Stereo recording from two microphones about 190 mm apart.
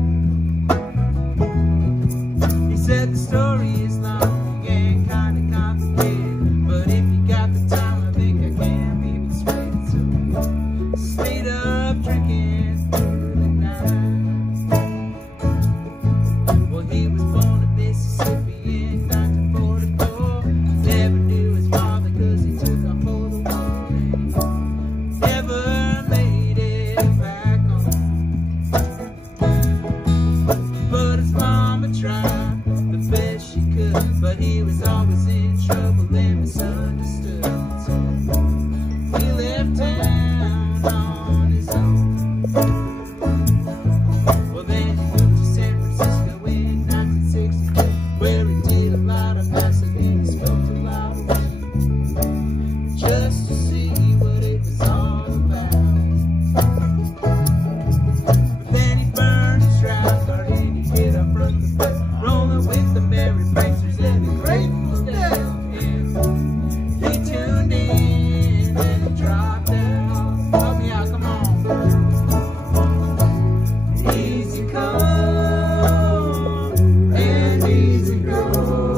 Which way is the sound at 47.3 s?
20° left (ahead or behind).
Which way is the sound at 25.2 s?
5° left (ahead or behind).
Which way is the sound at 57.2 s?
25° left (ahead or behind).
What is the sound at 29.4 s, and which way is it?
Music, 20° left (ahead or behind).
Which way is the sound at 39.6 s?
5° left (ahead or behind).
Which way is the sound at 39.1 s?
5° left (ahead or behind).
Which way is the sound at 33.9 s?
5° left (ahead or behind).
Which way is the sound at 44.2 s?
10° left (ahead or behind).